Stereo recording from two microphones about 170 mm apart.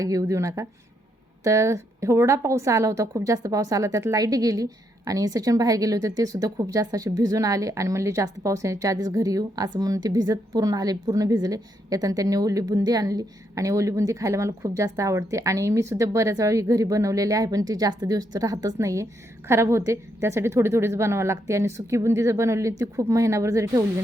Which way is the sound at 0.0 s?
20° right (ahead or behind).